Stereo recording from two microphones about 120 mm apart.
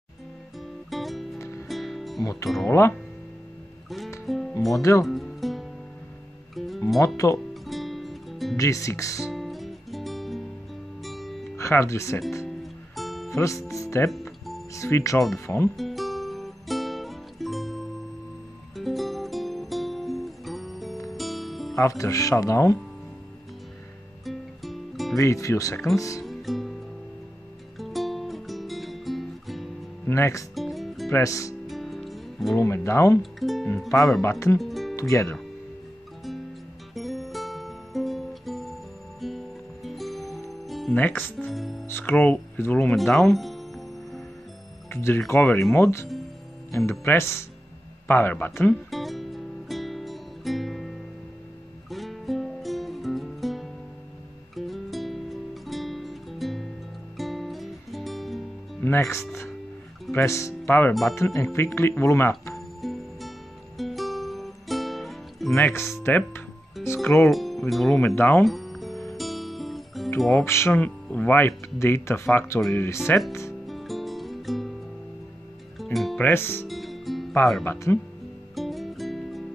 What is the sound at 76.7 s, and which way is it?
Music, centre (ahead or behind).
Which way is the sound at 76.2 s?
20° left (ahead or behind).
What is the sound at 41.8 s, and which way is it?
Speech, 20° left (ahead or behind).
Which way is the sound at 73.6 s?
Centre (ahead or behind).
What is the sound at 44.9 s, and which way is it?
A man's voice, 20° left (ahead or behind).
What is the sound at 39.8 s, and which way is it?
Music, centre (ahead or behind).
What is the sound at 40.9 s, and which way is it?
A man's voice, 15° left (ahead or behind).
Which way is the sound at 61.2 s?
25° left (ahead or behind).